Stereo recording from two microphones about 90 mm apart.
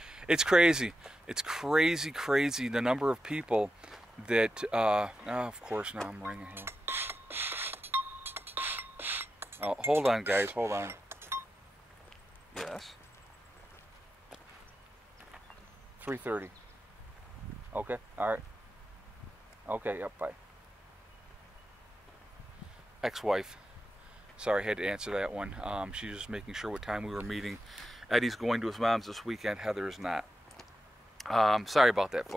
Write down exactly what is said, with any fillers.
It's crazy. It's crazy, crazy the number of people that, uh, oh, of course now I'm ringing here. Oh, hold on guys, hold on. Yes. three thirty. Okay, alright. Okay, yep, bye. Ex-wife. Sorry, I had to answer that one. Um, she's just making sure what time we were meeting. Eddie's going to his mom's this weekend. Heather is not. Um, sorry about that, folks.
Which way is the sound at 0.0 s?
10° right (ahead or behind).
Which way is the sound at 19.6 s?
20° right (ahead or behind).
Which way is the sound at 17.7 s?
20° right (ahead or behind).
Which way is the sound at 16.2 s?
20° right (ahead or behind).